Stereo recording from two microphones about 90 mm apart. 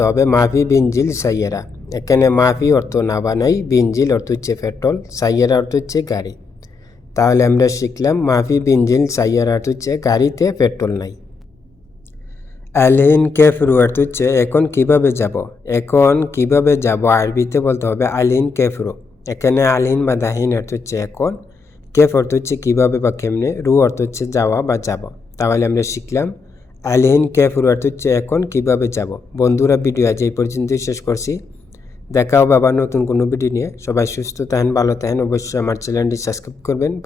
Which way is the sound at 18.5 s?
30° left (ahead or behind).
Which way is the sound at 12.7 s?
25° left (ahead or behind).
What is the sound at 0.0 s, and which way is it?
Speech, 35° left (ahead or behind).